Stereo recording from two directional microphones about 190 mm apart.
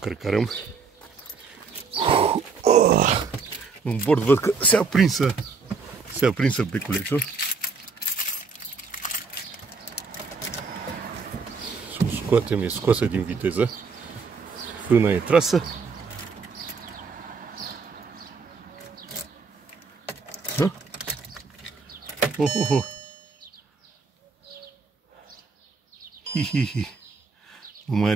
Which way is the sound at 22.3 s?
Centre (ahead or behind).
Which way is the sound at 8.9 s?
45° left (ahead or behind).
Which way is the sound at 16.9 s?
45° right (ahead or behind).